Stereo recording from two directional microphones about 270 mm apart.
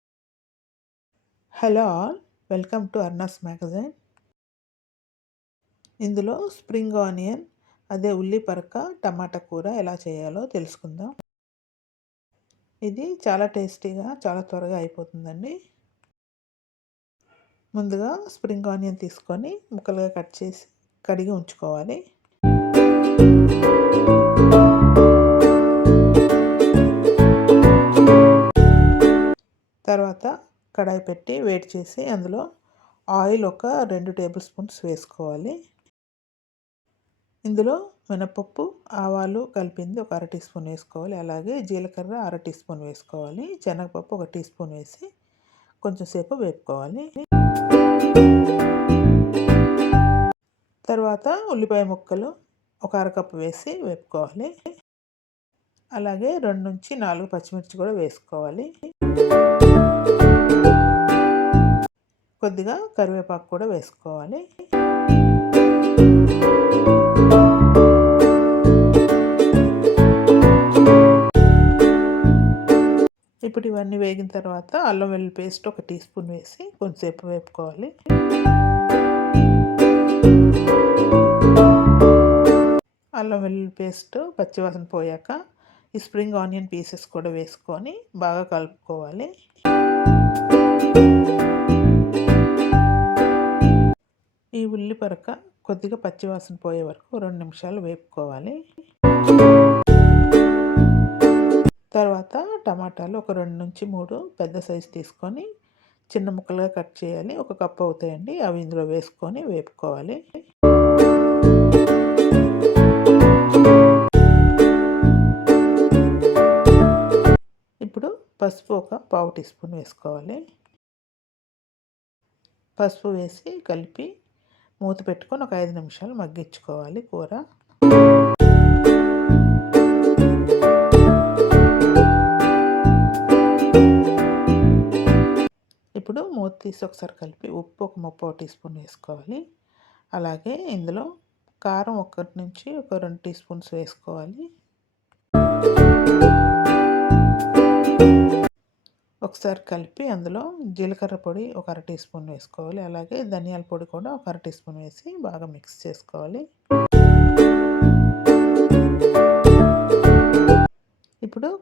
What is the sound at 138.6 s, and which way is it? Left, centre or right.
Speech, centre.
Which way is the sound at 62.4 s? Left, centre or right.
Left.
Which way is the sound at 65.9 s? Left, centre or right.
Centre.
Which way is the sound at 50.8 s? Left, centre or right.
Left.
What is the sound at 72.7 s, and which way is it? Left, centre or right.
Music, centre.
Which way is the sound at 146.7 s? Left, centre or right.
Centre.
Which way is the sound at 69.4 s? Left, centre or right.
Centre.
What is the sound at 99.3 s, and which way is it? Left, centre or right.
Music, centre.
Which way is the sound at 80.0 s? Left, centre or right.
Centre.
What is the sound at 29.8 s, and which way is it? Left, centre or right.
Speech, left.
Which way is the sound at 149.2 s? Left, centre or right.
Left.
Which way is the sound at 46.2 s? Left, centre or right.
Left.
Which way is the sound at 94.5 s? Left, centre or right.
Left.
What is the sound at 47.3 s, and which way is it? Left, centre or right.
Music, centre.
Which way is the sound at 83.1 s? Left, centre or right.
Left.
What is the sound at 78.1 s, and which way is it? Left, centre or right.
Speech, centre.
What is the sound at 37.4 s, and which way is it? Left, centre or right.
Speech, left.